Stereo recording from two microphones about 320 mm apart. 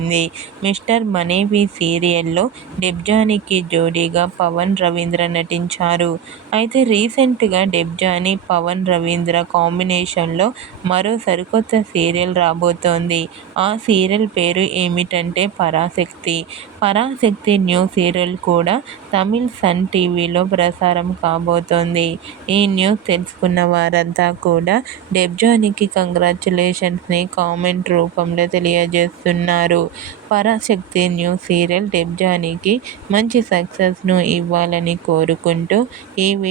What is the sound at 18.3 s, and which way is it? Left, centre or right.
Speech, centre.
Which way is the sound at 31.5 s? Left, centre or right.
Right.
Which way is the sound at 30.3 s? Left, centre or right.
Right.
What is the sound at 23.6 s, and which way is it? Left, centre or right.
Speech, right.